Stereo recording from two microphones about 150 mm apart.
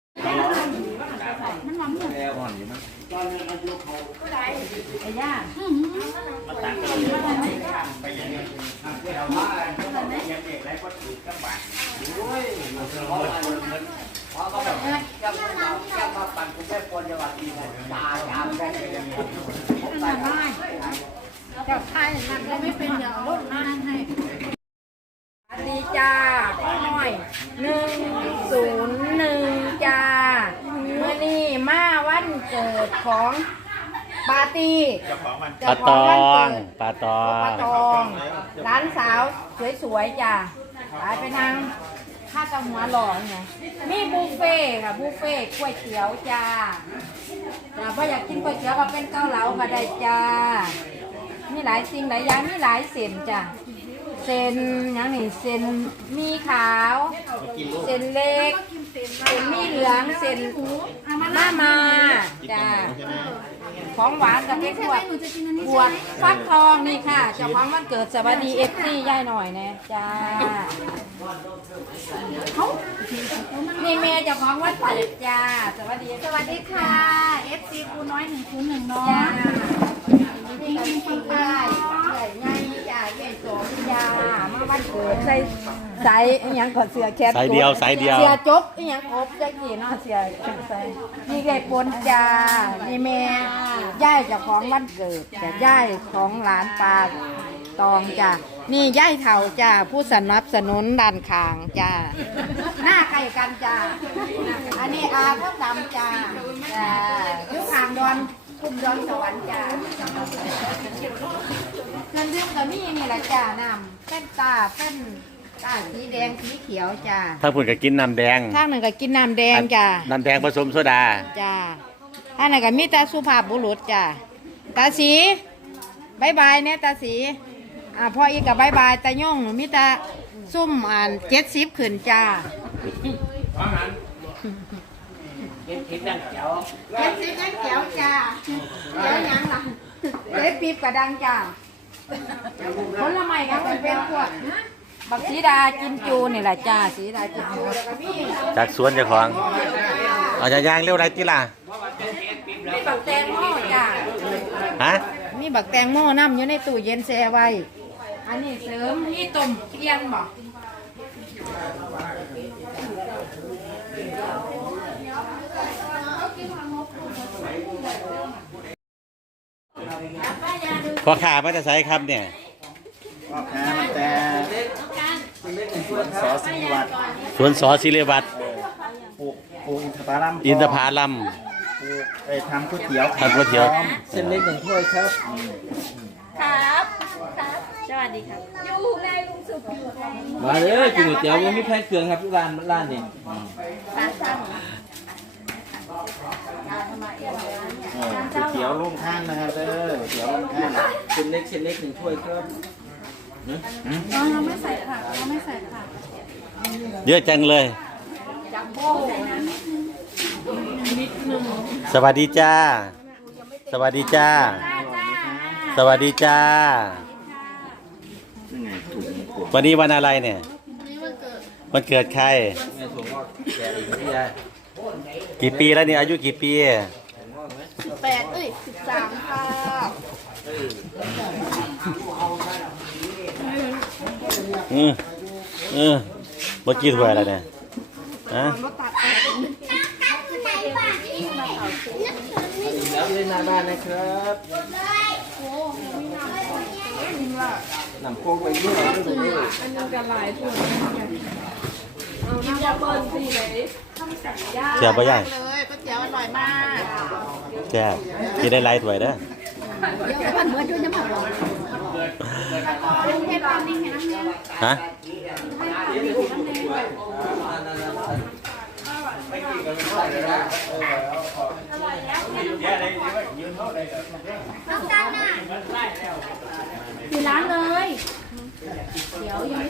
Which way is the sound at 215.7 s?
35° left (ahead or behind).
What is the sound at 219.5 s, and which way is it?
A man's voice, 45° left (ahead or behind).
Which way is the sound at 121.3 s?
50° left (ahead or behind).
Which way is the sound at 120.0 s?
5° left (ahead or behind).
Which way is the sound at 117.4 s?
10° left (ahead or behind).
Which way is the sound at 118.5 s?
70° left (ahead or behind).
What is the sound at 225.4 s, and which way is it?
Speech, 15° left (ahead or behind).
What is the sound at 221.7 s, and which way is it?
A man's voice, 55° left (ahead or behind).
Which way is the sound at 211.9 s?
25° left (ahead or behind).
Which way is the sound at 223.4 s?
60° left (ahead or behind).